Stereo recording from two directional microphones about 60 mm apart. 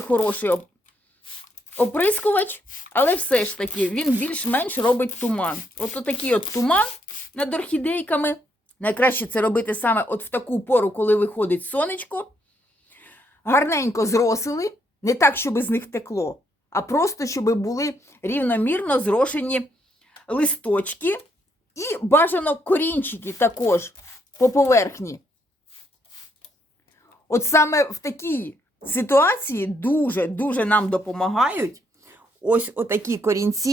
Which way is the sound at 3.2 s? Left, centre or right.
Left.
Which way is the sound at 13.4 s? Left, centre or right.
Left.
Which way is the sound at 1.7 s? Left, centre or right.
Left.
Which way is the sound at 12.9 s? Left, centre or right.
Left.